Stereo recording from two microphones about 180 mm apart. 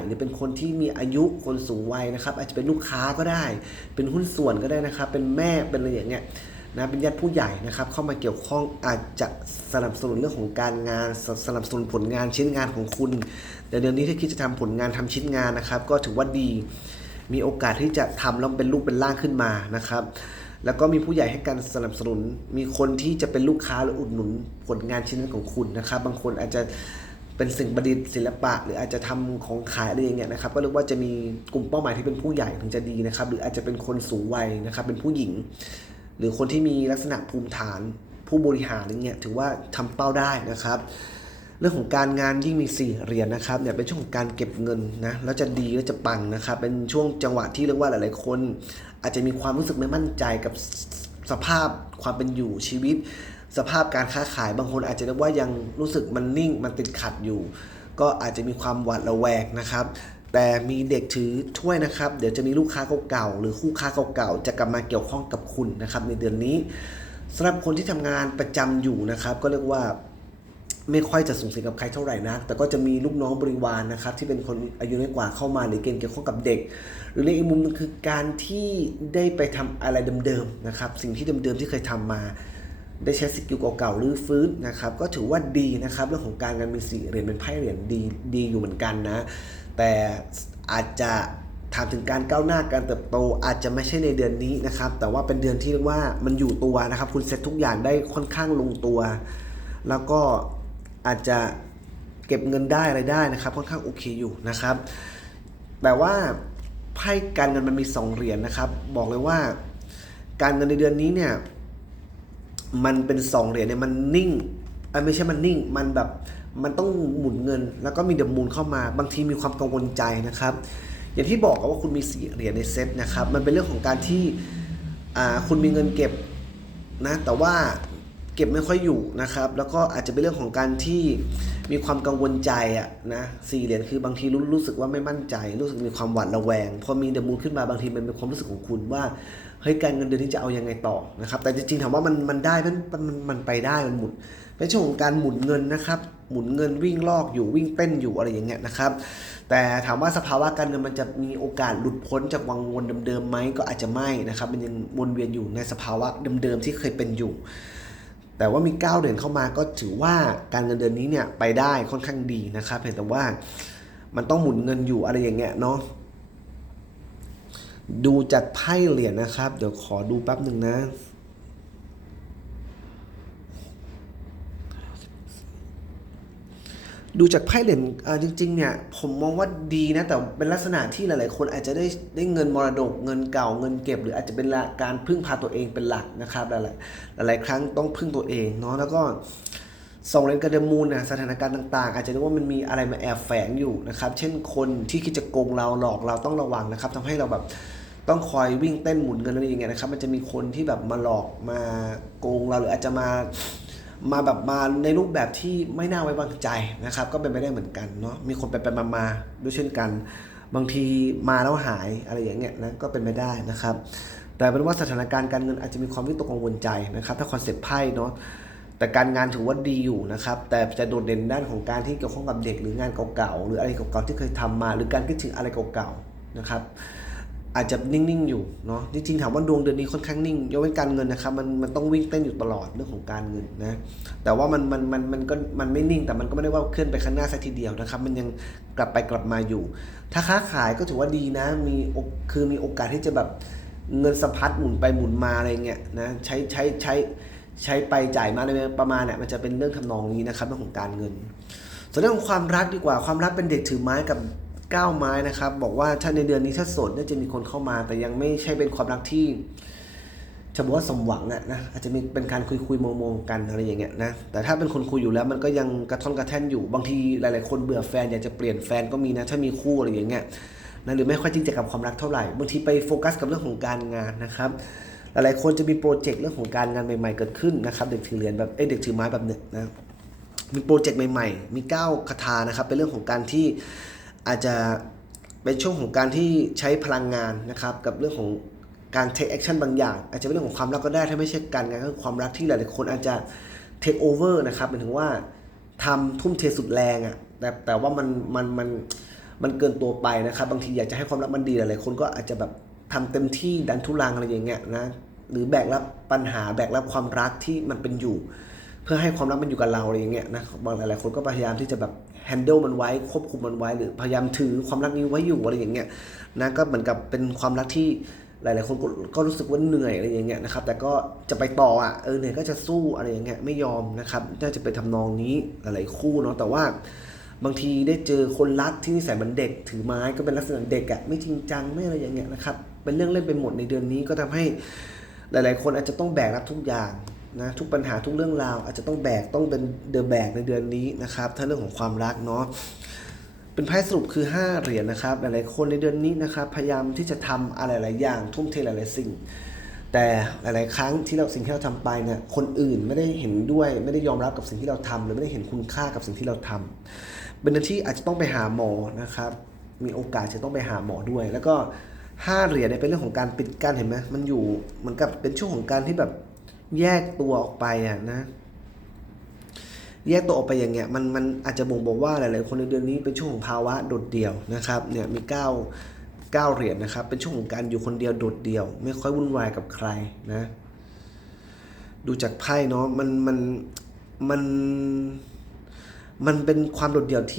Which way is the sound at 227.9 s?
5° right (ahead or behind).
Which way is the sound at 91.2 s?
Centre (ahead or behind).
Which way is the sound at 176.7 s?
45° right (ahead or behind).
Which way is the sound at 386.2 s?
5° right (ahead or behind).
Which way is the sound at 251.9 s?
Centre (ahead or behind).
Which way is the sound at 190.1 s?
5° right (ahead or behind).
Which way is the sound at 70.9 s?
5° right (ahead or behind).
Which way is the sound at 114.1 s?
5° right (ahead or behind).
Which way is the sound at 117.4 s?
10° right (ahead or behind).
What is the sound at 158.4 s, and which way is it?
Speech, 15° right (ahead or behind).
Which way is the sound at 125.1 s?
5° right (ahead or behind).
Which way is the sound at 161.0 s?
5° right (ahead or behind).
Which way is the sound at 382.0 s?
Centre (ahead or behind).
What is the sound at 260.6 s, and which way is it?
Speech, 15° right (ahead or behind).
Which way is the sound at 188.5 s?
15° right (ahead or behind).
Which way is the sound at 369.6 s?
5° left (ahead or behind).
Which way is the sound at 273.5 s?
Centre (ahead or behind).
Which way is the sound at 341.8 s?
Centre (ahead or behind).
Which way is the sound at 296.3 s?
10° right (ahead or behind).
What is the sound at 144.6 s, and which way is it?
A man's voice, 20° right (ahead or behind).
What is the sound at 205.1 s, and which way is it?
Speech, 5° right (ahead or behind).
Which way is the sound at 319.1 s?
10° right (ahead or behind).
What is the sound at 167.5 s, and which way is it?
Speech, 30° right (ahead or behind).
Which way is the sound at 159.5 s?
25° right (ahead or behind).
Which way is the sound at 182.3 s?
Centre (ahead or behind).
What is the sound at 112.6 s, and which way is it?
A man's voice, 5° right (ahead or behind).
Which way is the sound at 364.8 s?
15° right (ahead or behind).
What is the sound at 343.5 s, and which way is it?
Speech, centre (ahead or behind).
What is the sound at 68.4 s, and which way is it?
A man's voice, 5° right (ahead or behind).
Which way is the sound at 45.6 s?
5° right (ahead or behind).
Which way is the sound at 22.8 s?
5° right (ahead or behind).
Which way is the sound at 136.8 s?
5° right (ahead or behind).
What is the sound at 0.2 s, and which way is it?
A man's voice, 10° right (ahead or behind).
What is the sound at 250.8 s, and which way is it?
Speech, 5° left (ahead or behind).